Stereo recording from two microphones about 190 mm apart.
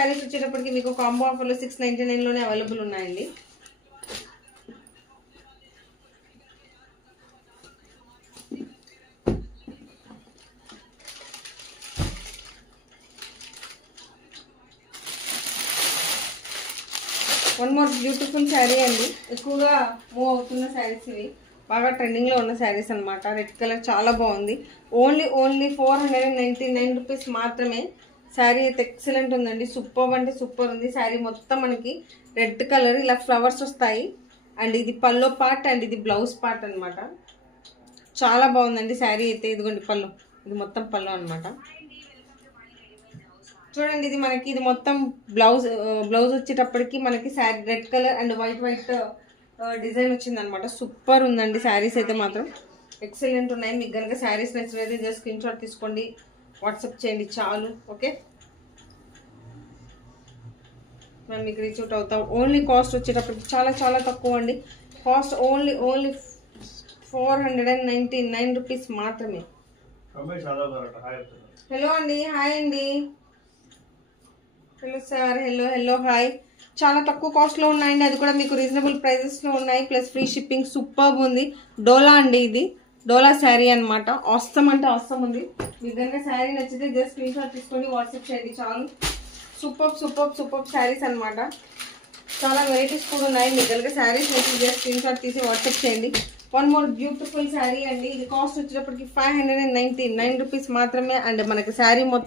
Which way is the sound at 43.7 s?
40° left (ahead or behind).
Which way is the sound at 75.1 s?
45° left (ahead or behind).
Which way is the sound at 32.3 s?
35° left (ahead or behind).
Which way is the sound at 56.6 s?
45° left (ahead or behind).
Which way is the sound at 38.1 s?
30° left (ahead or behind).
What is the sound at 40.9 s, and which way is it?
Speech, 35° left (ahead or behind).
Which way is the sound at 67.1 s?
40° left (ahead or behind).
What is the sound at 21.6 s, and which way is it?
A woman's voice, 35° left (ahead or behind).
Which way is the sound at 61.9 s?
40° left (ahead or behind).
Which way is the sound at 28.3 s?
30° left (ahead or behind).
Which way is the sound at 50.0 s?
35° left (ahead or behind).